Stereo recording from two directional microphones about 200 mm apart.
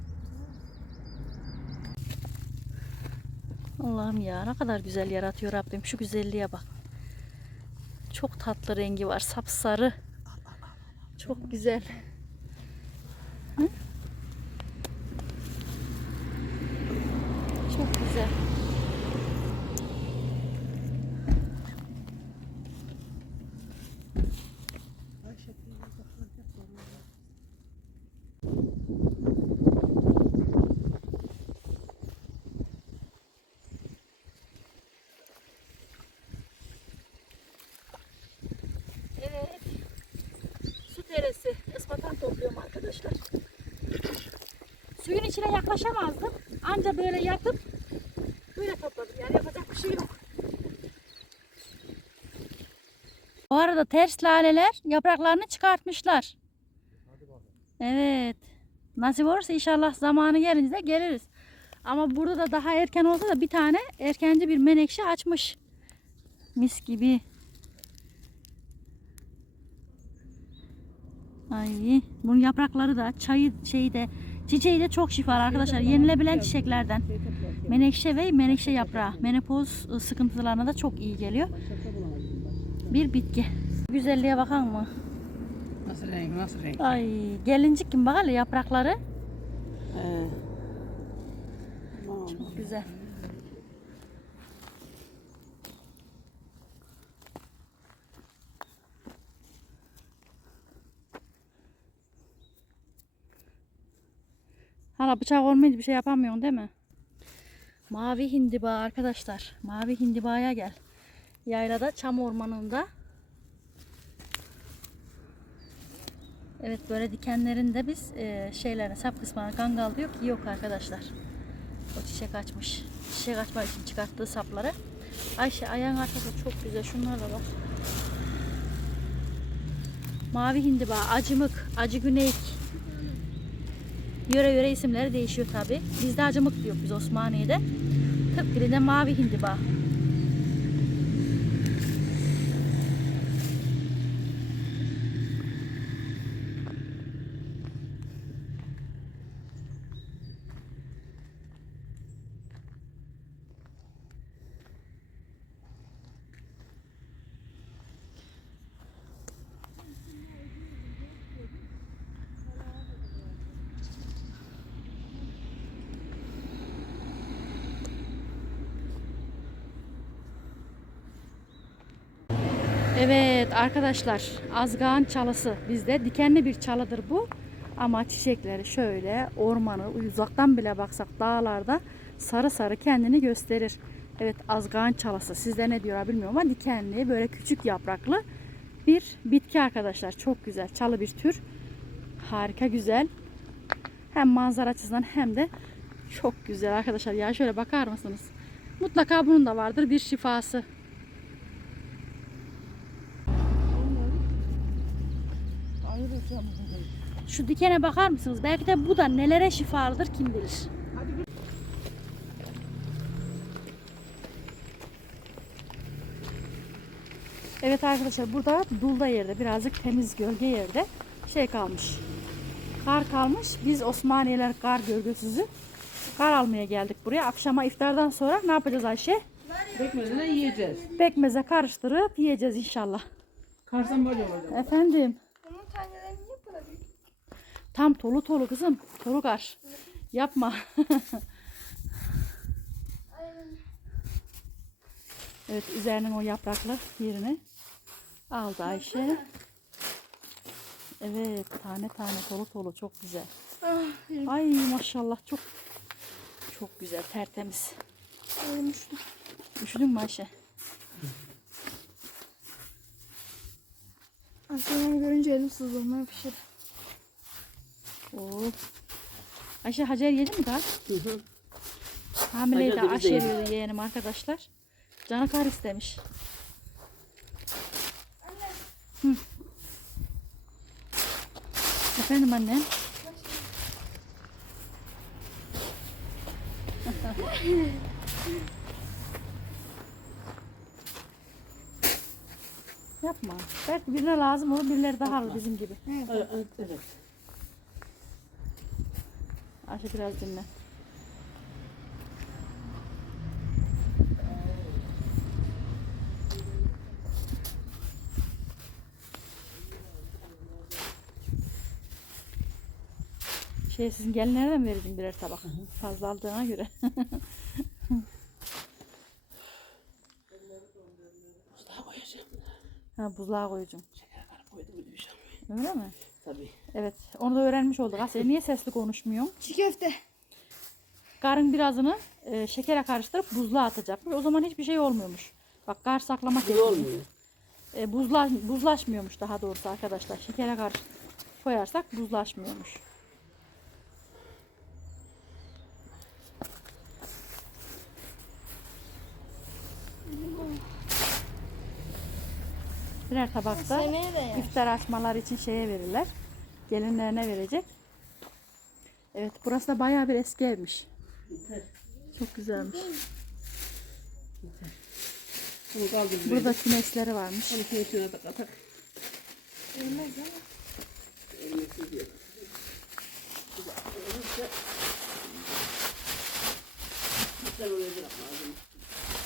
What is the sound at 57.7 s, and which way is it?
Speech, 5° left (ahead or behind).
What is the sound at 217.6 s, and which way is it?
Speech, 10° left (ahead or behind).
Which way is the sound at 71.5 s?
Centre (ahead or behind).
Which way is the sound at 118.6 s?
Centre (ahead or behind).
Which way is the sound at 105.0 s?
5° left (ahead or behind).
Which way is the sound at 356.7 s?
10° left (ahead or behind).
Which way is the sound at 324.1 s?
30° right (ahead or behind).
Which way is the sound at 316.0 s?
5° left (ahead or behind).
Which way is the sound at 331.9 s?
5° left (ahead or behind).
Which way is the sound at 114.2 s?
5° left (ahead or behind).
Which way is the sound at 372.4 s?
55° left (ahead or behind).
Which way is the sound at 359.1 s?
10° left (ahead or behind).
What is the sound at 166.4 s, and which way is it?
Vehicle, 50° right (ahead or behind).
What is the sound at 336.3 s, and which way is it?
Speech, 10° right (ahead or behind).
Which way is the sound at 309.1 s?
10° left (ahead or behind).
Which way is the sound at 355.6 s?
10° left (ahead or behind).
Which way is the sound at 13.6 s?
25° left (ahead or behind).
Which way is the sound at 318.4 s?
Centre (ahead or behind).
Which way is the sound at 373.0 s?
40° left (ahead or behind).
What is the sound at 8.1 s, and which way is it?
Speech, centre (ahead or behind).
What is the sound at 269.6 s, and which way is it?
Speech, 5° left (ahead or behind).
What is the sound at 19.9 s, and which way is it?
Vehicle, 25° right (ahead or behind).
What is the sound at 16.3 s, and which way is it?
Vehicle, 55° left (ahead or behind).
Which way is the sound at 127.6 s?
60° left (ahead or behind).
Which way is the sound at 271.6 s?
Centre (ahead or behind).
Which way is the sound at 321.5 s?
30° right (ahead or behind).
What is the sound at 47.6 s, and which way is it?
Boat, 55° left (ahead or behind).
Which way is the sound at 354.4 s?
10° left (ahead or behind).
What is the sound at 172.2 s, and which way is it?
Vehicle, 45° left (ahead or behind).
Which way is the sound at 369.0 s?
50° left (ahead or behind).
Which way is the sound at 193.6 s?
20° left (ahead or behind).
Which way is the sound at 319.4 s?
25° right (ahead or behind).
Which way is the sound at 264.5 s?
10° right (ahead or behind).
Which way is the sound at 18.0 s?
Centre (ahead or behind).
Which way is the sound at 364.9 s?
55° left (ahead or behind).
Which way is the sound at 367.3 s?
50° left (ahead or behind).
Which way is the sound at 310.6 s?
5° right (ahead or behind).